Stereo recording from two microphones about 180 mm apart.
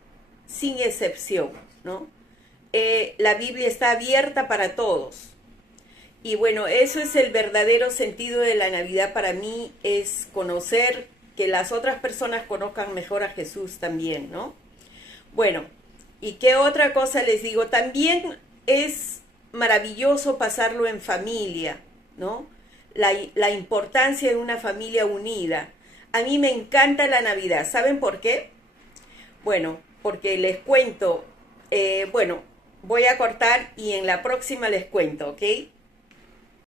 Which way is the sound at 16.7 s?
15° left (ahead or behind).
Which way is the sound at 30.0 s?
15° left (ahead or behind).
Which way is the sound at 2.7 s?
15° left (ahead or behind).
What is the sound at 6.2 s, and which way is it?
Speech, 15° left (ahead or behind).